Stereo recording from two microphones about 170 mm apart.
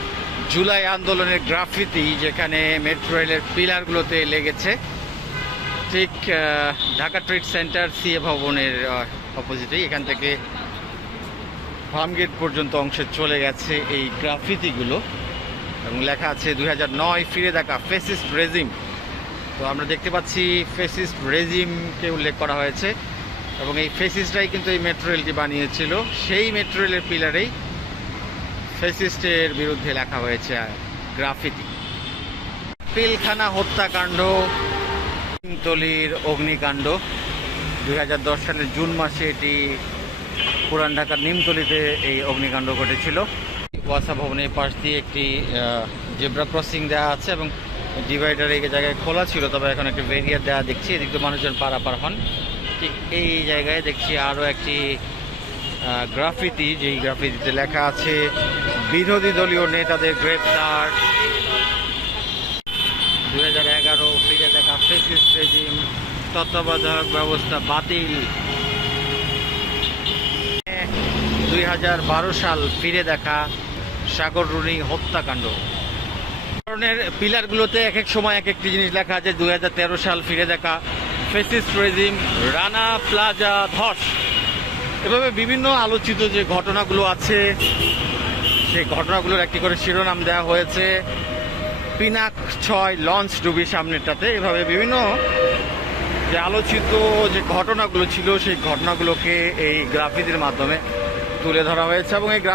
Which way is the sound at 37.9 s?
20° right (ahead or behind).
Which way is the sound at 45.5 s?
20° right (ahead or behind).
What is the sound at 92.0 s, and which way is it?
Speech, 20° right (ahead or behind).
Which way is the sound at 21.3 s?
10° right (ahead or behind).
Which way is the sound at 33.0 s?
10° right (ahead or behind).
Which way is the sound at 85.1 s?
15° right (ahead or behind).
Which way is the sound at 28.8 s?
5° left (ahead or behind).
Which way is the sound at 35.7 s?
20° right (ahead or behind).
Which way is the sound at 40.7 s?
10° right (ahead or behind).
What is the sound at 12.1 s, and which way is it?
Speech, 15° right (ahead or behind).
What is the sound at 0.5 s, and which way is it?
Speech, 20° right (ahead or behind).